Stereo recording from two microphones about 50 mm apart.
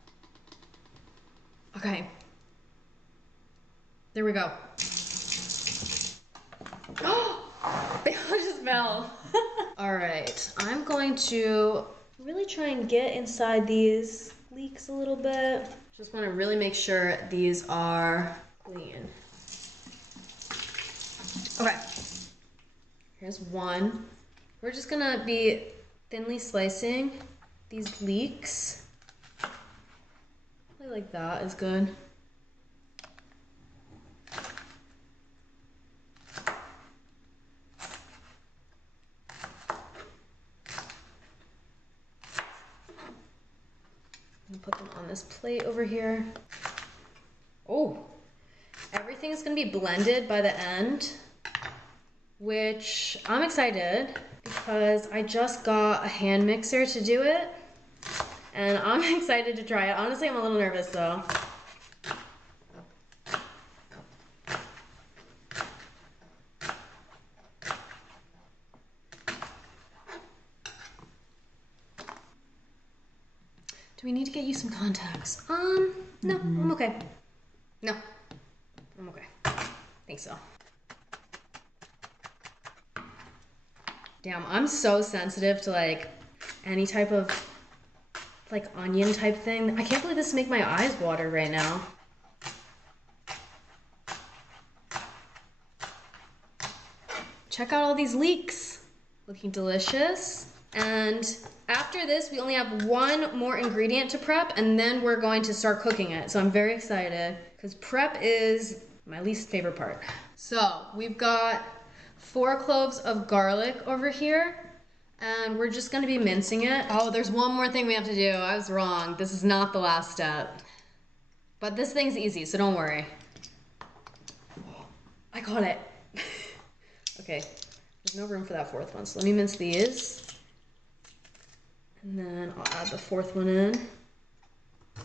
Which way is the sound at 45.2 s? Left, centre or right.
Centre.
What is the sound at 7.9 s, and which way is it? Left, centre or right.
Cough, right.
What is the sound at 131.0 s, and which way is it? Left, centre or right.
Typing, centre.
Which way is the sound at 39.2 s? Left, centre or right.
Centre.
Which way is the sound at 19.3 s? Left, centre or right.
Right.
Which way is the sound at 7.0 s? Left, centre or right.
Right.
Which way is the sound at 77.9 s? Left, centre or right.
Centre.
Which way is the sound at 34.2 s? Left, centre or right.
Centre.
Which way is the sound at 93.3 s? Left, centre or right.
Centre.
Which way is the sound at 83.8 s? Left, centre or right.
Right.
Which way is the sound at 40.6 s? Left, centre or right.
Centre.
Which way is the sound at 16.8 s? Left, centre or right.
Right.